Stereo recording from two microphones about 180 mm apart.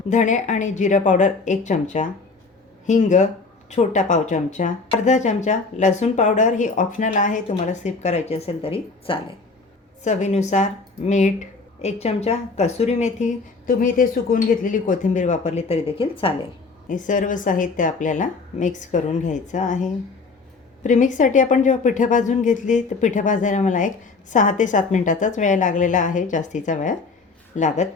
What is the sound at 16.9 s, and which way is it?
A woman's voice, 45° left (ahead or behind).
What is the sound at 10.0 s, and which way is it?
Speech, 40° left (ahead or behind).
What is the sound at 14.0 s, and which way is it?
A woman's voice, 50° left (ahead or behind).